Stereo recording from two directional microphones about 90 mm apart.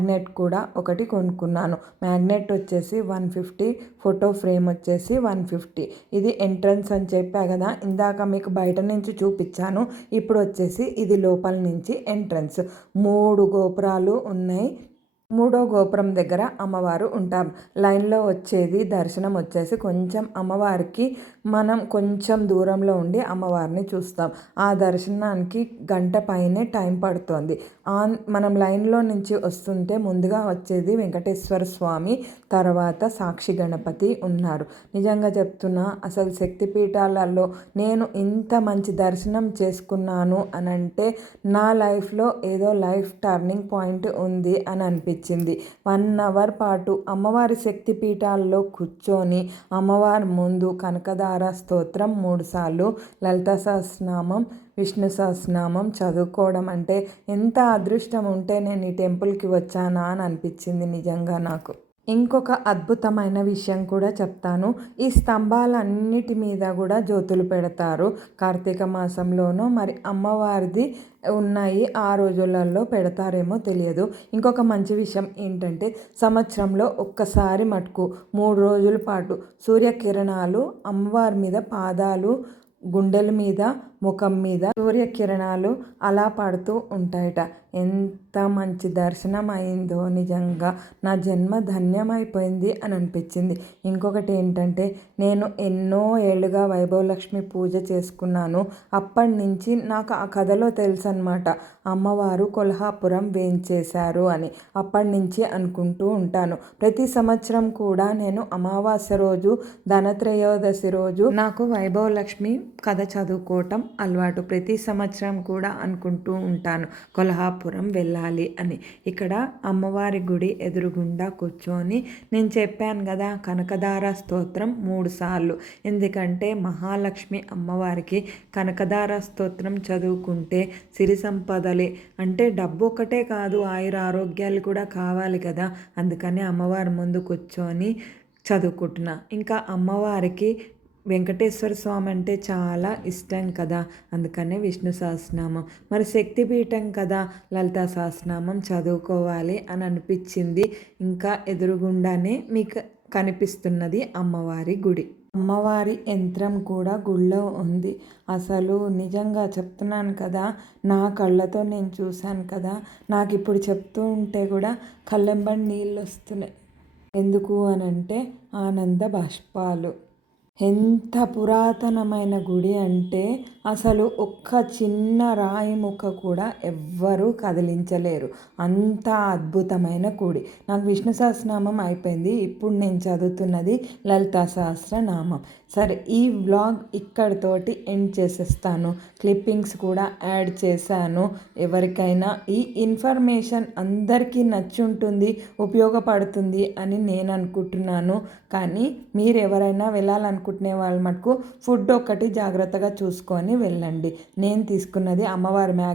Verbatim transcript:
Magnet కూడా ఒకటి కొనుక్కున్నాను. మ్యాగ్నెట్ వచ్చేసి వన్ ఫిఫ్టీ, ఫోటో ఫ్రేమ్ వచ్చేసి వన్ ఫిఫ్టీ. ఇది ఎంట్రన్స్ అని చెప్పా కదా, ఇందాక మీకు బయట నుంచి చూపించాను. ఇప్పుడు వచ్చేసి ఇది లోపల నుంచి ఎంట్రన్స్. మూడు గోపురాలు ఉన్నాయి. మూడో గోపురం దగ్గర అమ్మవారు ఉంటారు. లైన్లో వచ్చేది దర్శనం వచ్చేసి కొంచెం అమ్మవారికి మనం కొంచెం దూరంలో ఉండి అమ్మవారిని చూస్తాం. ఆ దర్శనానికి గంట పైనే టైం పడుతుంది. ఆన్ మనం లైన్లో నుంచి వస్తుంటే ముందుగా వచ్చేది వెంకటేశ్వర స్వామి, తర్వాత సాక్షి గణపతి ఉన్నారు. నిజంగా చెప్తున్నా, అసలు శక్తిపీఠాలలో నేను ఇంత మంచి దర్శనం చేసుకున్నాను అని అంటే నా లైఫ్లో ఏదో లైఫ్ టర్నింగ్ పాయింట్ ఉంది అని అనిపించింది. వన్ అవర్ పాటు అమ్మవారి శక్తిపీఠాల్లో కూర్చొని అమ్మవారి ముందు కనకదార స్తోత్రం మూడు సార్లు, లలితా సహస్రనామం, విష్ణు సహస్రనామం చదువుకోవడం అంటే ఎంత అదృష్టం ఉంటే నేను ఈ టెంపుల్కి వచ్చానా అని అనిపించింది నిజంగా నాకు. ఇంకొక అద్భుతమైన విషయం కూడా చెప్తాను. ఈ స్తంభాలన్నిటి మీద కూడా జ్యోతులు పెడతారు. కార్తీక మాసంలోనూ మరి అమ్మవారిది ఉన్నాయి, ఆ రోజులలో పెడతారేమో తెలియదు. ఇంకొక మంచి విషయం ఏంటంటే సంవత్సరంలో ఒక్కసారి మటుకు మూడు రోజుల పాటు సూర్యకిరణాలు అమ్మవారి మీద పాదాలు, గుండెల మీద, ముఖం మీద సూర్యకిరణాలు అలా పడుతూ ఉంటాయట. ఎంత మంచి దర్శనం అయిందో, నిజంగా నా జన్మ ధన్యమైపోయింది అని అనిపించింది. ఇంకొకటి ఏంటంటే నేను ఎన్నో ఏళ్ళుగా వైభవలక్ష్మి పూజ చేసుకున్నాను. అప్పటి నుంచి నాకు ఆ కథలో తెలుసు అన్నమాట, అమ్మవారు కొల్హాపురం వేంచేశారు అని. అప్పటి నుంచి అనుకుంటూ ఉంటాను. ప్రతి సంవత్సరం కూడా నేను అమావాస్య రోజు, ధనత్రయోదశి రోజు నాకు వైభవలక్ష్మి కథ చదువుకోవటం అలవాటు. ప్రతి సంవత్సరం కూడా అనుకుంటూ ఉంటాను కొల్హాపురం వెళ్ళాలి అని. ఇక్కడ అమ్మవారి గుడి ఎదురుగుండా కూర్చొని నేను చెప్పాను కదా కనకదార స్తోత్రం మూడు సార్లు. ఎందుకంటే మహాలక్ష్మి అమ్మవారికి కనకదార స్తోత్రం చదువుకుంటే సిరి సంపదలే, అంటే డబ్బు ఒకటే కాదు, ఆయుర ఆరోగ్యాలు కూడా కావాలి కదా. అందుకని అమ్మవారి ముందు కూర్చొని చదువుకుంటున్నా. ఇంకా అమ్మవారికి వెంకటేశ్వర స్వామి అంటే చాలా ఇష్టం కదా, అందుకనే విష్ణు సహస్రనామం, మరి శక్తిపీఠం కదా లలితా సహస్రనామం చదువుకోవాలి అని అనిపించింది. ఇంకా ఎదురుగుండానే మీకు కనిపిస్తున్నది అమ్మవారి గుడి. అమ్మవారి యంత్రం కూడా గుళ్ళో ఉంది. అసలు నిజంగా చెప్తున్నాను కదా, నా కళ్ళతో నేను చూశాను కదా, నాకు ఇప్పుడు చెప్తూ ఉంటే కూడా కళ్ళెంబడి నీళ్ళు వస్తున్నాయి. ఎందుకు అనంటే ఆనంద బాష్పాలు. ఎంత పురాతనమైన గుడి అంటే అసలు ఒక్క చిన్న రాయి ముక్క కూడా ఎవ్వరూ కదిలించలేరు, అంత అద్భుతమైన గుడి. నాకు విష్ణు సహస్రనామం అయిపోయింది, ఇప్పుడు నేను చదువుతున్నది లలితా సహస్రనామం. సరే, ఈ వ్లాగ్ ఇక్కడితోటి ఎండ్ చేసేస్తాను. క్లిప్పింగ్స్ కూడా యాడ్ చేశాను. ఎవరికైనా ఈ ఇన్ఫర్మేషన్ అందరికీ నచ్చుంటుంది, ఉపయోగపడుతుంది అని నేను అనుకుంటున్నాను. కానీ మీరు ఎవరైనా వెళ్ళాలనుకుంటున్న వాళ్ళ మటుకు ఫుడ్ ఒక్కటి జాగ్రత్తగా చూసుకొని వెళ్ళండి. నేను తీసుకున్నది అమ్మవారి మ్యాగ్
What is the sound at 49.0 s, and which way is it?
A woman's voice, 40° right (ahead or behind).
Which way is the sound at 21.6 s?
20° right (ahead or behind).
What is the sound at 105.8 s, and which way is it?
A woman's voice, 25° right (ahead or behind).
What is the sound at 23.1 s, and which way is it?
A woman's voice, 25° right (ahead or behind).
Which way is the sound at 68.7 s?
35° right (ahead or behind).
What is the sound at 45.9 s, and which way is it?
Speech, 45° right (ahead or behind).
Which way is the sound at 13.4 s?
35° right (ahead or behind).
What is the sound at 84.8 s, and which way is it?
A woman's voice, 30° right (ahead or behind).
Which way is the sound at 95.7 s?
20° right (ahead or behind).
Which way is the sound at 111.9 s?
35° right (ahead or behind).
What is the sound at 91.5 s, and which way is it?
A woman's voice, 30° right (ahead or behind).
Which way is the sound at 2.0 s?
40° right (ahead or behind).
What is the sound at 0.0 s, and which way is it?
Speech, 35° right (ahead or behind).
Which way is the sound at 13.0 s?
25° right (ahead or behind).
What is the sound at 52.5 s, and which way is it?
A woman's voice, 30° right (ahead or behind).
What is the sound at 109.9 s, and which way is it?
A woman's voice, 45° right (ahead or behind).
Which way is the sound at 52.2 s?
15° right (ahead or behind).